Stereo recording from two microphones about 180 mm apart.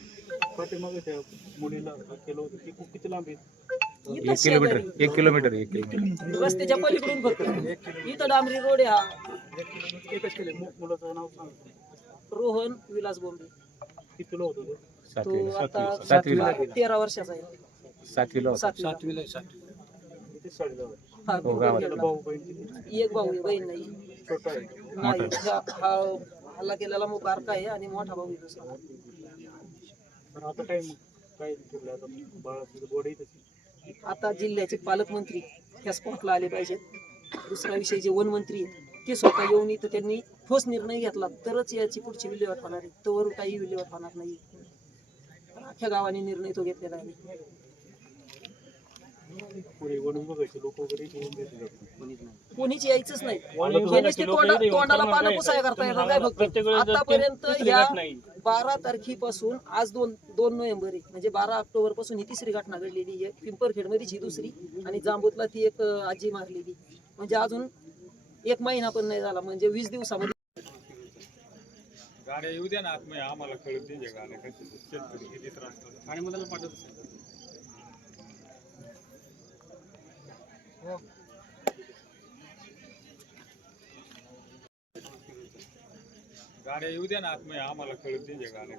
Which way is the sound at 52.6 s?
25° left (ahead or behind).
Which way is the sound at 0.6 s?
25° left (ahead or behind).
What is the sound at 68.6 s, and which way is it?
Speech, 25° left (ahead or behind).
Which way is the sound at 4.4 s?
35° right (ahead or behind).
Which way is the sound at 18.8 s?
5° left (ahead or behind).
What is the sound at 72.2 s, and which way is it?
Cricket, 60° left (ahead or behind).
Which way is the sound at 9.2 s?
Centre (ahead or behind).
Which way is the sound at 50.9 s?
55° left (ahead or behind).